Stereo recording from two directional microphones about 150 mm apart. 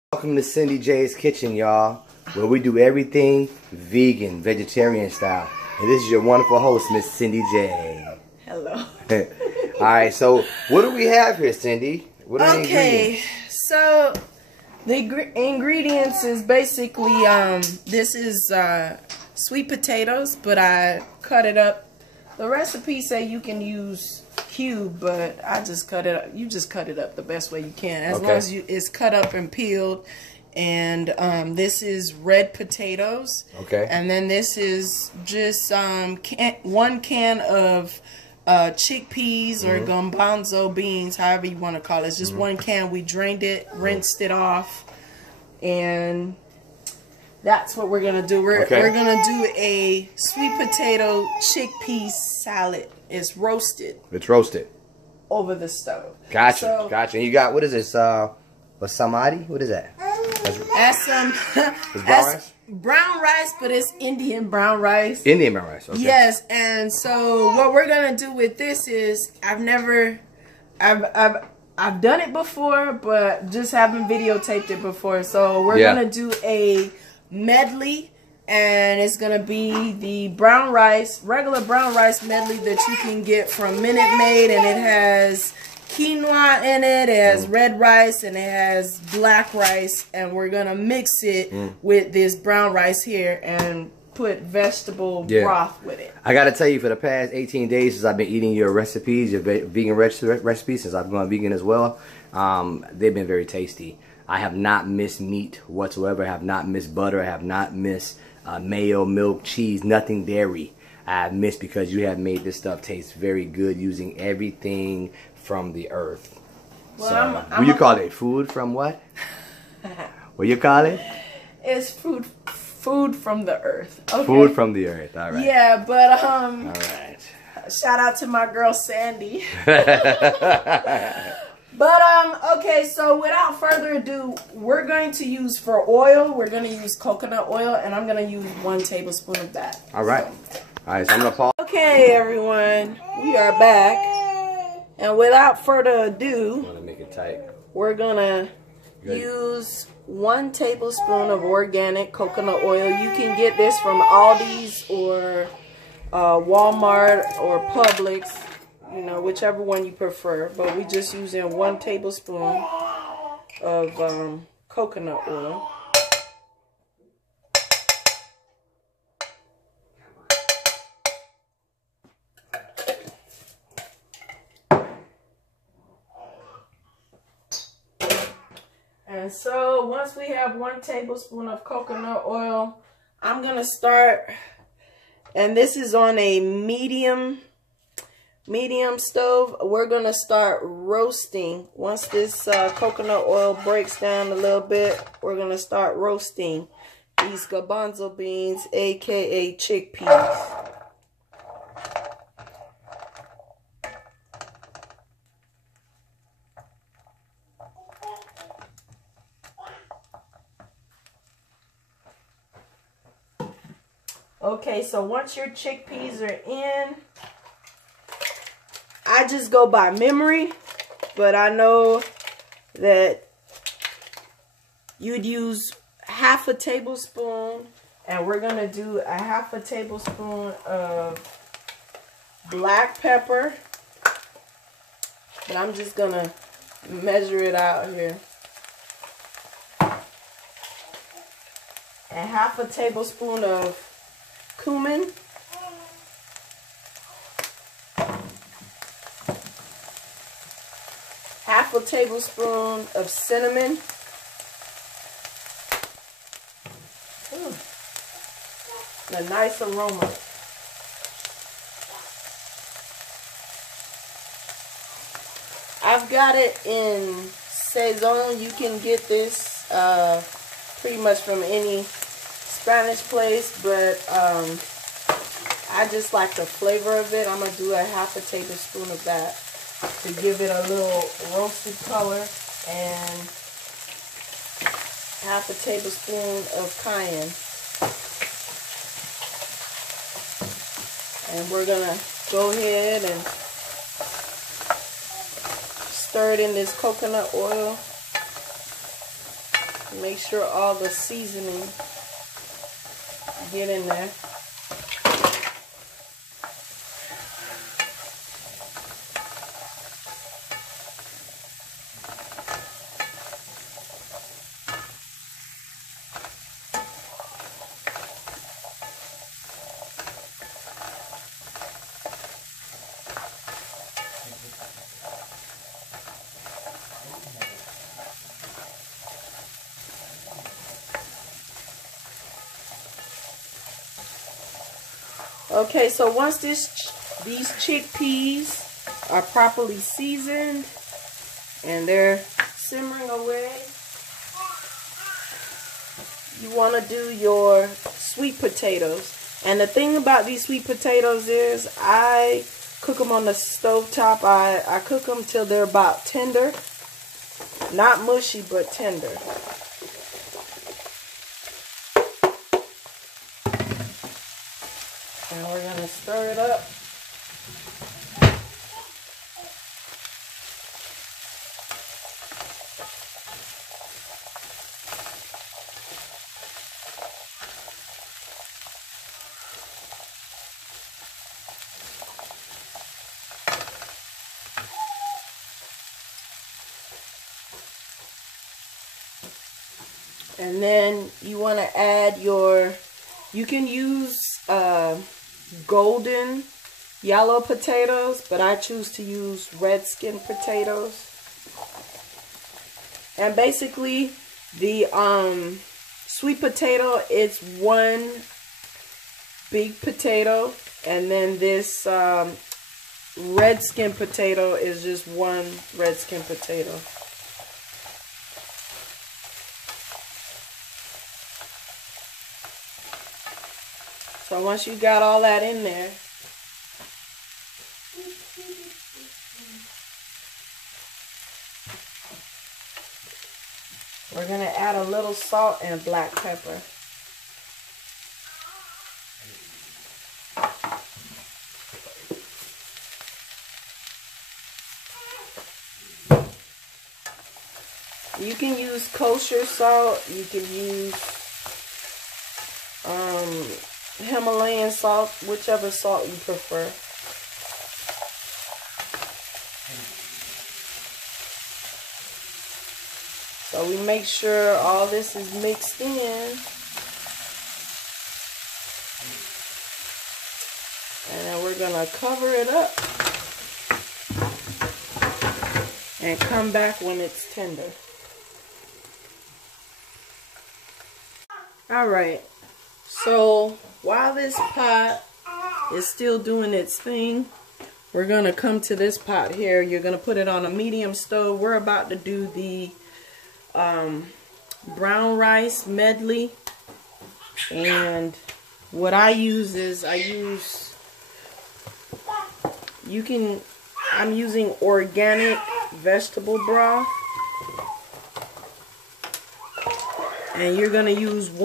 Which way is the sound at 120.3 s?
5° right (ahead or behind).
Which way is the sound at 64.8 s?
10° right (ahead or behind).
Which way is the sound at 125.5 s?
60° right (ahead or behind).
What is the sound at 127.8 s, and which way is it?
Speech, 15° right (ahead or behind).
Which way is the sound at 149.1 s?
25° right (ahead or behind).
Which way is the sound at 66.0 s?
85° right.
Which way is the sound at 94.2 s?
Centre (ahead or behind).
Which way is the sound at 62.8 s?
90° right.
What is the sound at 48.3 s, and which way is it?
A woman's voice, 90° right.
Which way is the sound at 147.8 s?
40° right (ahead or behind).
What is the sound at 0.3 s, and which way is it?
Speech, centre (ahead or behind).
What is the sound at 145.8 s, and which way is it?
Speech, 55° right (ahead or behind).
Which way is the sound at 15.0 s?
15° right (ahead or behind).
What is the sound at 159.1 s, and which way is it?
Speech, 35° right (ahead or behind).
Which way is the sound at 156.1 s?
30° right (ahead or behind).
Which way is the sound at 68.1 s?
90° right.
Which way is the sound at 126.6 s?
5° right (ahead or behind).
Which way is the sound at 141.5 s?
50° right (ahead or behind).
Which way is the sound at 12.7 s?
90° right.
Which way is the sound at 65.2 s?
5° left (ahead or behind).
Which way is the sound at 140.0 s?
10° right (ahead or behind).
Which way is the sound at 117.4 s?
10° right (ahead or behind).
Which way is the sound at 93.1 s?
75° right (ahead or behind).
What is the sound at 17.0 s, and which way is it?
Speech, 60° right (ahead or behind).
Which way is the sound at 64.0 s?
25° right (ahead or behind).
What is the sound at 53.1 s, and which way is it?
A woman's voice, 90° right.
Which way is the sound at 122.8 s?
5° right (ahead or behind).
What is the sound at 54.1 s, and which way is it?
A man's voice, 10° right (ahead or behind).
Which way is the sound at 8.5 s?
5° left (ahead or behind).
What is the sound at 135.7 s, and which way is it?
Speech, 20° right (ahead or behind).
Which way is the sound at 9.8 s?
Centre (ahead or behind).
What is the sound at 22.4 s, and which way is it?
A woman's voice, 10° right (ahead or behind).